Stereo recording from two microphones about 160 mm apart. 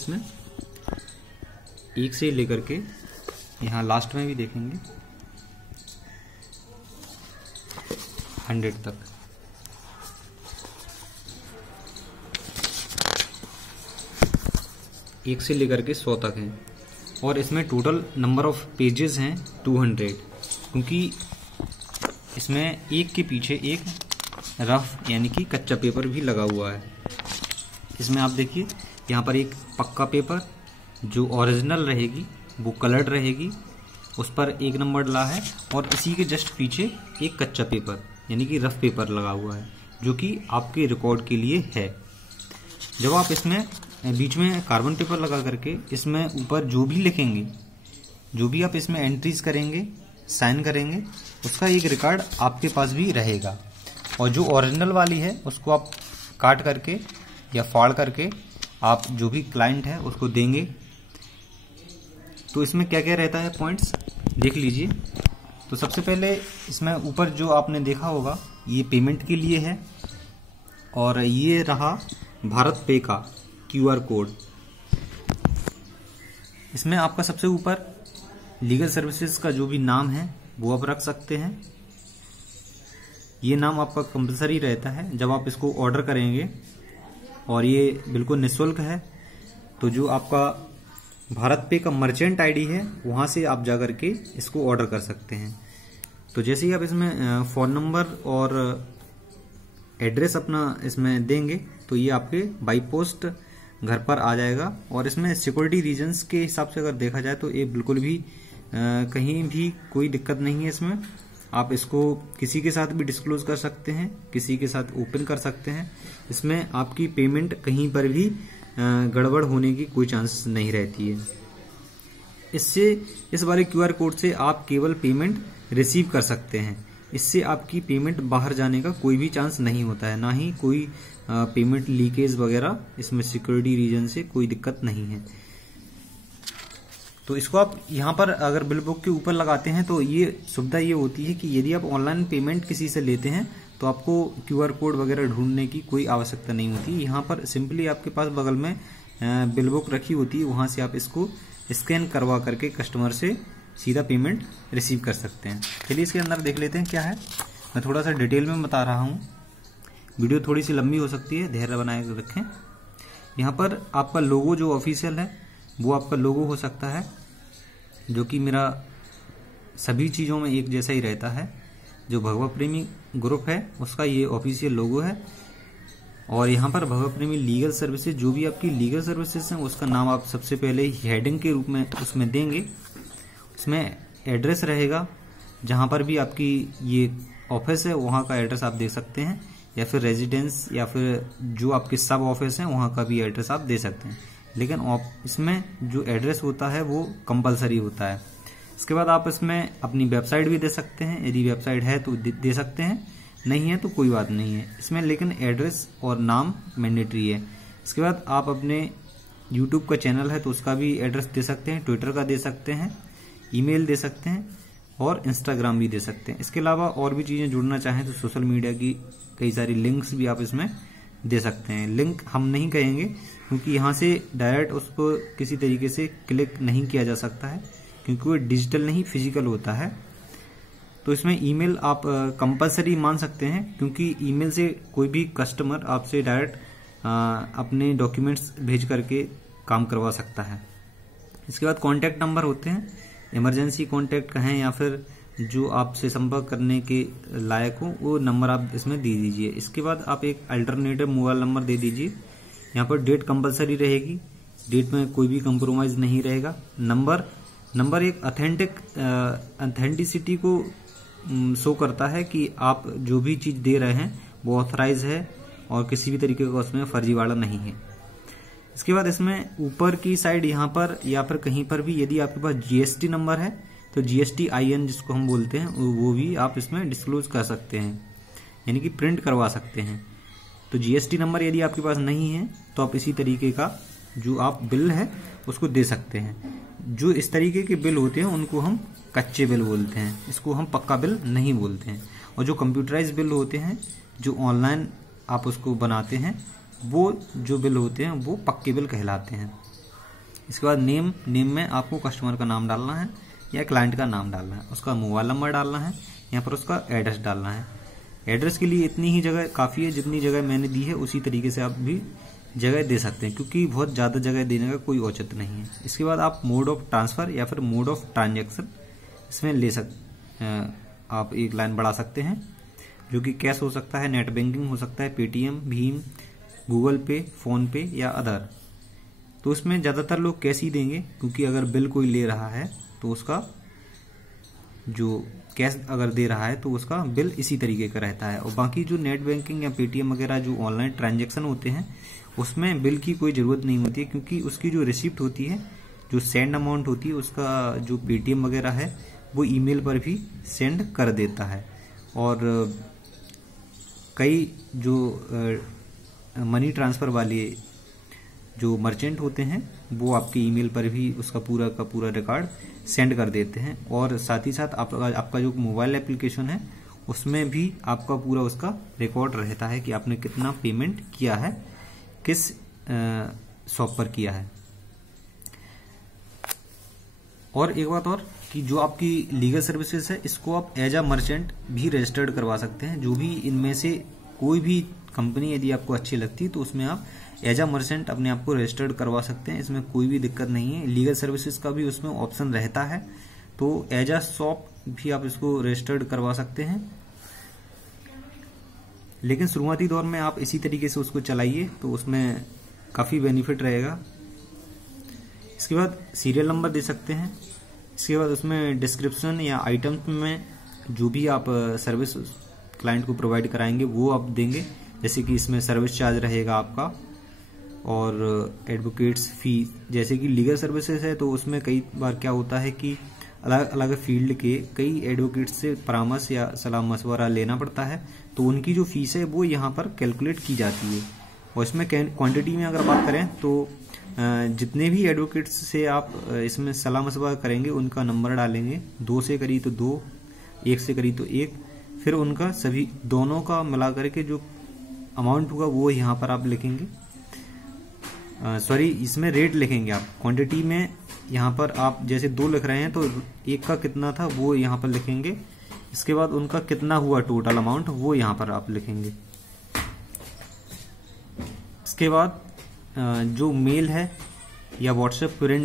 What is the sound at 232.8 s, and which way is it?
A man's voice, 5° left (ahead or behind).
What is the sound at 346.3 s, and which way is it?
Speech, centre (ahead or behind).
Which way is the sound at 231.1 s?
10° left (ahead or behind).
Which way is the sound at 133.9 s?
15° left (ahead or behind).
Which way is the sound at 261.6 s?
Centre (ahead or behind).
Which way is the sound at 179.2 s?
20° left (ahead or behind).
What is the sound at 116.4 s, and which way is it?
A man's voice, 5° left (ahead or behind).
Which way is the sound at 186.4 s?
5° left (ahead or behind).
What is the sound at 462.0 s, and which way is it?
Speech, centre (ahead or behind).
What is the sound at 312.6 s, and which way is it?
Speech, centre (ahead or behind).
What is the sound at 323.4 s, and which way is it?
Speech, centre (ahead or behind).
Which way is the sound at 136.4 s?
Centre (ahead or behind).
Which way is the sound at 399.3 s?
Centre (ahead or behind).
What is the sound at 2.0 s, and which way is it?
Speech, 5° right (ahead or behind).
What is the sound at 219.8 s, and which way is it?
Speech, 15° left (ahead or behind).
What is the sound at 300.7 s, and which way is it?
Speech, centre (ahead or behind).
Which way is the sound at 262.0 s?
10° left (ahead or behind).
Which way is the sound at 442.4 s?
Centre (ahead or behind).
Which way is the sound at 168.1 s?
Centre (ahead or behind).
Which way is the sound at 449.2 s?
Centre (ahead or behind).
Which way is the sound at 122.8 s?
15° left (ahead or behind).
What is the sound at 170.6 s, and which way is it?
Speech, 15° left (ahead or behind).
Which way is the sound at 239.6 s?
10° left (ahead or behind).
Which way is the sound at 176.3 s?
5° left (ahead or behind).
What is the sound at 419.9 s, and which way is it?
Speech, centre (ahead or behind).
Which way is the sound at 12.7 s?
5° right (ahead or behind).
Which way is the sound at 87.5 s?
10° left (ahead or behind).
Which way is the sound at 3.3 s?
10° right (ahead or behind).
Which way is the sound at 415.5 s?
Centre (ahead or behind).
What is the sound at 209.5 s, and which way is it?
Speech, centre (ahead or behind).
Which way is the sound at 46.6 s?
15° right (ahead or behind).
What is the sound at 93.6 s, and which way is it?
Speech, centre (ahead or behind).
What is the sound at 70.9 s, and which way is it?
Speech, 15° right (ahead or behind).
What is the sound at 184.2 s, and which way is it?
Speech, 5° left (ahead or behind).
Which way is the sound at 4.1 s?
10° right (ahead or behind).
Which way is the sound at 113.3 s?
10° left (ahead or behind).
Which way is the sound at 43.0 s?
10° right (ahead or behind).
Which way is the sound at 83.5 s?
5° left (ahead or behind).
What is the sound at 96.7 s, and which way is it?
Speech, 5° left (ahead or behind).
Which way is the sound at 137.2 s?
Centre (ahead or behind).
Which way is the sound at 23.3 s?
10° right (ahead or behind).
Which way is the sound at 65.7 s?
20° right (ahead or behind).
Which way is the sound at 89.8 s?
5° left (ahead or behind).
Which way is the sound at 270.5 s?
5° right (ahead or behind).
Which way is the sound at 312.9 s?
15° left (ahead or behind).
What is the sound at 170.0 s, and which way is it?
A man's voice, 5° left (ahead or behind).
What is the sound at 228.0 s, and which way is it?
Speech, centre (ahead or behind).